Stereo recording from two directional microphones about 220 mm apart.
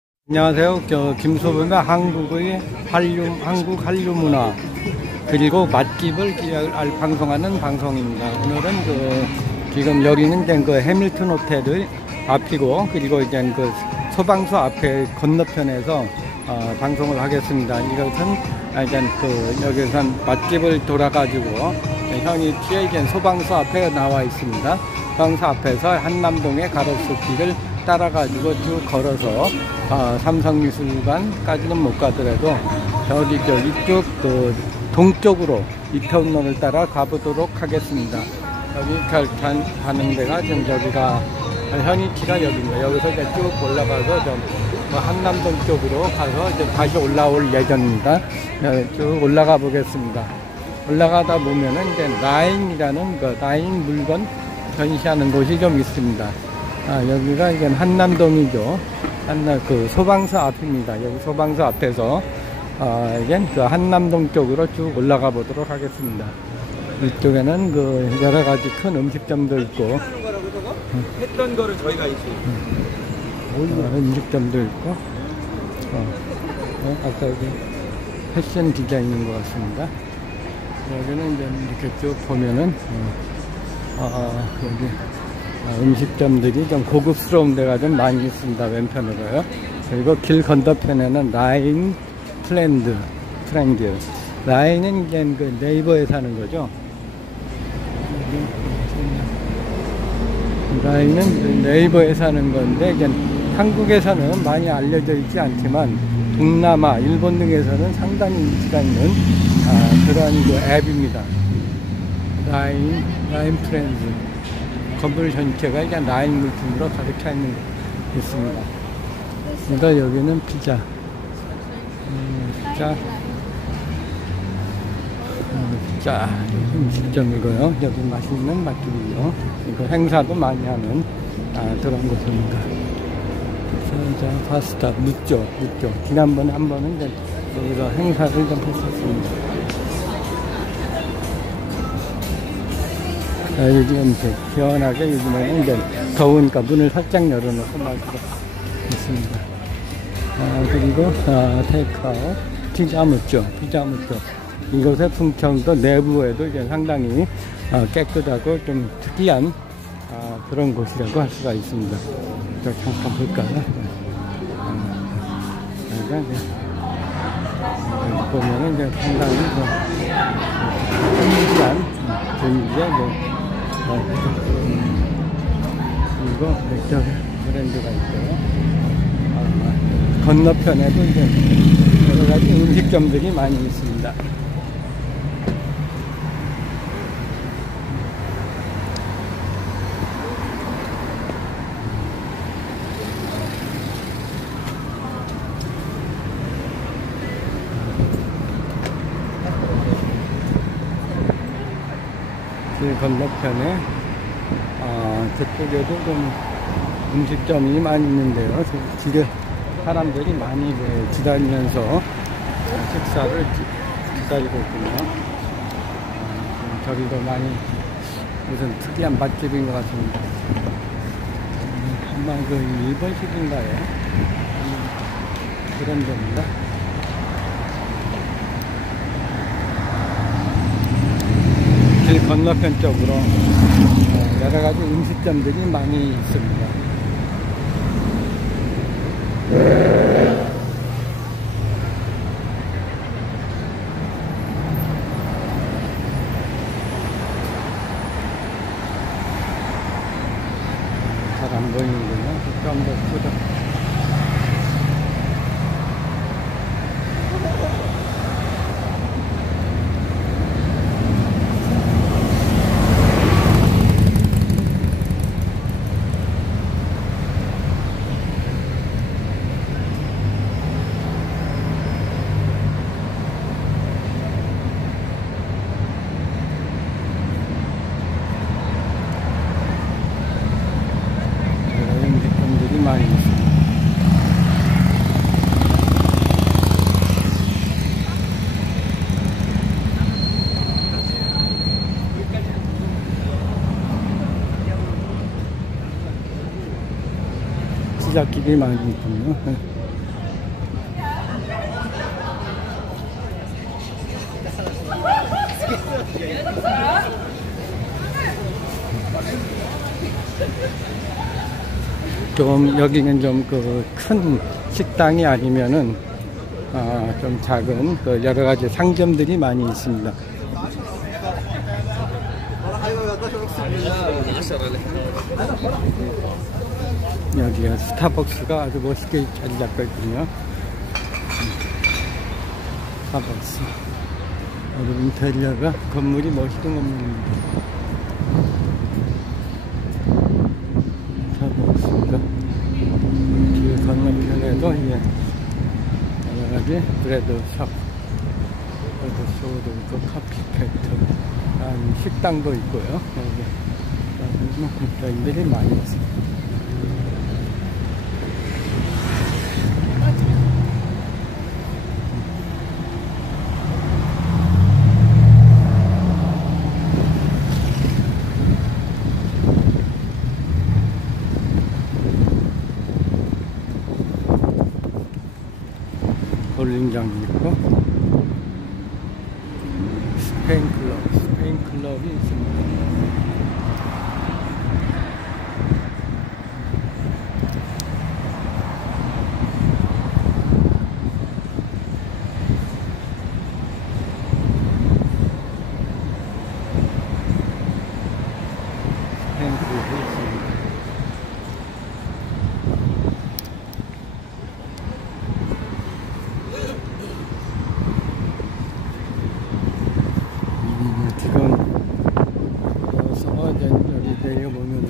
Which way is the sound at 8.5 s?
30° left (ahead or behind).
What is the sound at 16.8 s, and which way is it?
Speech, centre (ahead or behind).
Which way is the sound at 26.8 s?
25° left (ahead or behind).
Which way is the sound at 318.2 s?
Centre (ahead or behind).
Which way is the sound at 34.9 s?
Centre (ahead or behind).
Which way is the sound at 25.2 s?
5° left (ahead or behind).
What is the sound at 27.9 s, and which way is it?
Speech, 5° left (ahead or behind).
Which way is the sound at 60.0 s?
5° left (ahead or behind).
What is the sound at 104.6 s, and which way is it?
Speech, 15° right (ahead or behind).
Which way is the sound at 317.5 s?
15° right (ahead or behind).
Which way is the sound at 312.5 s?
Centre (ahead or behind).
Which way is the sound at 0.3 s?
5° left (ahead or behind).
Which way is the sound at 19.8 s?
10° left (ahead or behind).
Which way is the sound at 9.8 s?
Centre (ahead or behind).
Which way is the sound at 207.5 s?
10° right (ahead or behind).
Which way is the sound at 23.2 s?
Centre (ahead or behind).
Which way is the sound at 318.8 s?
20° left (ahead or behind).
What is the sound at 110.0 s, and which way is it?
Speech, 10° right (ahead or behind).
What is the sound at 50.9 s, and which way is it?
Speech, 5° left (ahead or behind).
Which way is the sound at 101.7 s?
5° left (ahead or behind).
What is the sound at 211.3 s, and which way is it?
Speech, 10° right (ahead or behind).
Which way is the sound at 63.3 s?
5° left (ahead or behind).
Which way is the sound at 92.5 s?
15° left (ahead or behind).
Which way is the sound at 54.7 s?
5° right (ahead or behind).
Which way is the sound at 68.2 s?
20° left (ahead or behind).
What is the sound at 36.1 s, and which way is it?
Speech, 10° left (ahead or behind).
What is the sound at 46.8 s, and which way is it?
Speech, 5° left (ahead or behind).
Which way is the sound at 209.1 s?
15° right (ahead or behind).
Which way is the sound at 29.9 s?
5° left (ahead or behind).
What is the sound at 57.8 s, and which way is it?
Speech, centre (ahead or behind).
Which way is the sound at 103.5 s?
5° right (ahead or behind).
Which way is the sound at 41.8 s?
5° left (ahead or behind).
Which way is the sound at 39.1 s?
5° left (ahead or behind).